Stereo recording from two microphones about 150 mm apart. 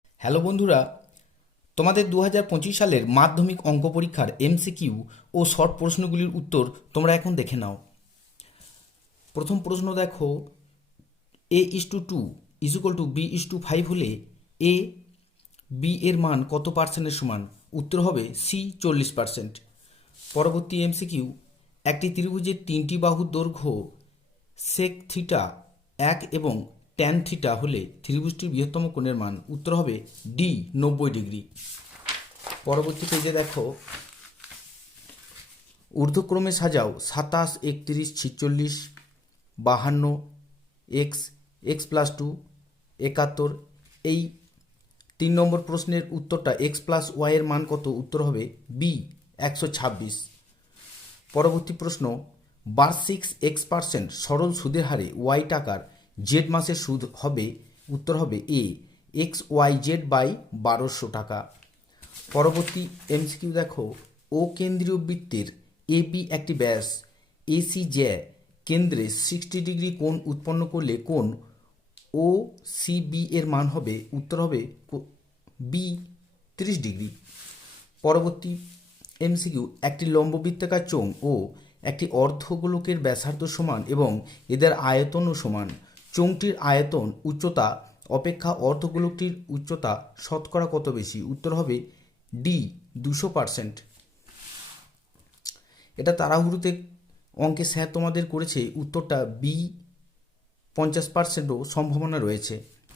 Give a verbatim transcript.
Hello বন্ধুরা, তোমাদের দু হাজার পঁচিশ সালের মাধ্যমিক অঙ্ক পরীক্ষার এমসিকিউ ও শর্ট প্রশ্নগুলির উত্তর তোমরা এখন দেখে নাও। প্রথম প্রশ্ন দেখো, এ is to two is equal to B is to five হলে এ বি এর মান কত পার্সেন্টের সমান? উত্তর হবে সি চল্লিশ পার্সেন্ট। পরবর্তী এমসিকিউ, একটি ত্রিভুজের তিনটি বাহুর দৈর্ঘ্য সেক থিটা এক এবং ট্যান থিটা হলে ত্রিভুজটির বৃহত্তম কোণের মান? উত্তর হবে ডি নব্বই ডিগ্রি। পরবর্তী পেজে দেখো, ঊর্ধ্বক্রমে সাজাও সাতাশ একত্রিশ ছিচল্লিশ বাহান্ন এক্স এক্স প্লাস টু একাত্তর। এই তিন নম্বর প্রশ্নের উত্তরটা এক্স প্লাস ওয়াইয়ের মান কত? উত্তর হবে বি একশো ছাব্বিশ। পরবর্তী প্রশ্ন, বার্ষিক এক্স পার্সেন্ট সরল সুদের হারে ওয়াই টাকার জেড মাসের সুদ হবে? উত্তর হবে এ এক্স ওয়াই জেড বাই বারোশো টাকা। পরবর্তী এমসিকিউ দেখো, ও কেন্দ্রীয় বৃত্তের এ বি একটি ব্যাস এসি জ্যা কেন্দ্রে সিক্সটি ডিগ্রি কোণ উৎপন্ন করলে কোণ ও সি বি এর মান হবে? উত্তর হবে বি ত্রিশ ডিগ্রি। পরবর্তী এমসিকিউ, একটি লম্ববৃত্তাকার চোঙ ও একটি অর্ধগোলকের ব্যাসার্ধ সমান এবং এদের আয়তনও সমান। চোঙটির আয়তন উচ্চতা অপেক্ষা অর্ধগোলকটির উচ্চতা শতকরা কত বেশি? উত্তর হবে ডি দুশো পার্সেন্ট। এটা তাড়াহুড়োতে অঙ্কে স্যার তোমাদের করেছে, উত্তরটা বি পঞ্চাশ পার্সেন্টও সম্ভাবনা রয়েছে।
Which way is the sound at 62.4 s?
25° left (ahead or behind).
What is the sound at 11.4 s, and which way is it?
Speech, 45° left (ahead or behind).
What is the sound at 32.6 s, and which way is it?
Speech, 35° left (ahead or behind).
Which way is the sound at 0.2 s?
55° left (ahead or behind).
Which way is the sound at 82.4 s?
25° left (ahead or behind).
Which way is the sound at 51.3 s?
25° left (ahead or behind).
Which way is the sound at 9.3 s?
40° left (ahead or behind).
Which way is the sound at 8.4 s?
40° left (ahead or behind).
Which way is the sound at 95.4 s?
25° left (ahead or behind).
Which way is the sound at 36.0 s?
25° left (ahead or behind).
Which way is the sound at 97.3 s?
20° left (ahead or behind).